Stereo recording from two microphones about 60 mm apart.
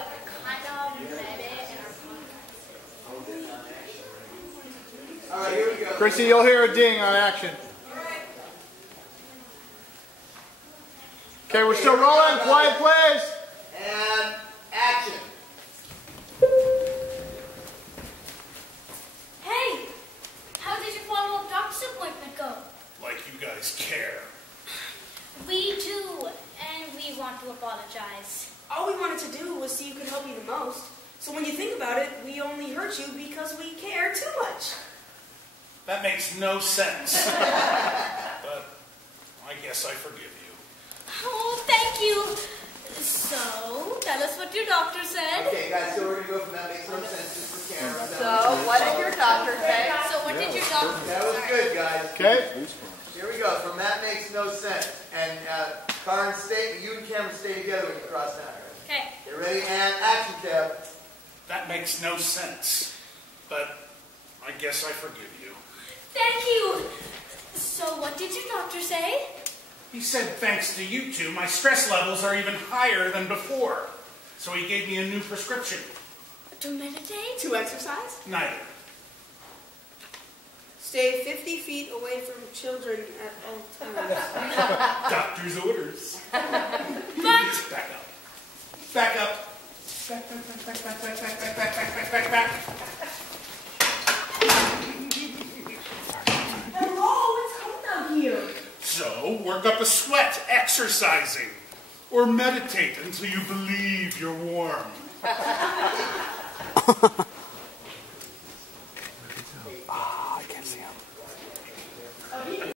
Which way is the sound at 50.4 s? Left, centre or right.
Centre.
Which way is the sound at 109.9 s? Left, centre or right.
Left.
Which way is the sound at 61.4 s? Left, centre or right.
Centre.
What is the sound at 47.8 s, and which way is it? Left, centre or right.
Snake, centre.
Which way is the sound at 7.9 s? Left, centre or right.
Centre.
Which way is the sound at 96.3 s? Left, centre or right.
Centre.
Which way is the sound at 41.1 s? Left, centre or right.
Centre.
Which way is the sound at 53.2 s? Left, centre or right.
Right.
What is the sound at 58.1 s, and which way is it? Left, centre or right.
A man's voice, right.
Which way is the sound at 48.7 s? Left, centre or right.
Centre.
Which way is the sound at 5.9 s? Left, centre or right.
Centre.